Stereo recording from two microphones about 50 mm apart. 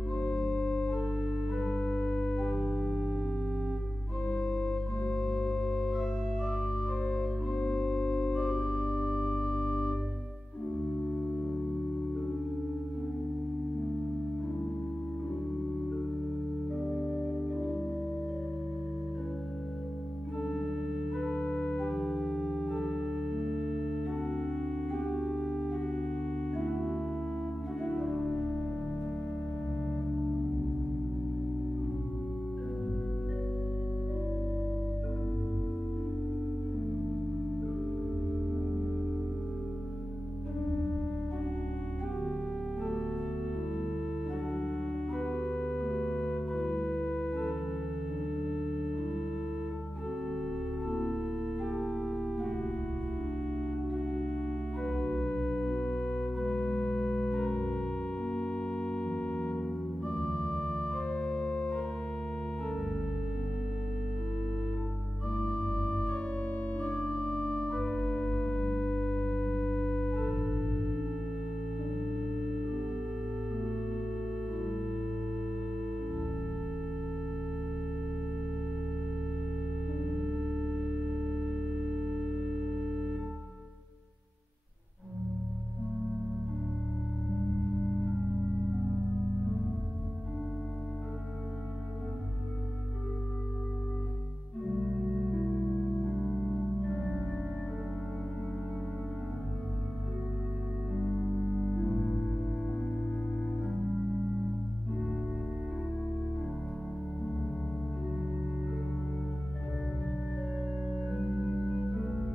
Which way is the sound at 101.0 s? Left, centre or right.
Centre.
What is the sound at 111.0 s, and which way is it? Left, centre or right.
Music, centre.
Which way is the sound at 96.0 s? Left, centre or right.
Centre.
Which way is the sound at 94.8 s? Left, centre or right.
Centre.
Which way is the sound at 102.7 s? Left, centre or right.
Left.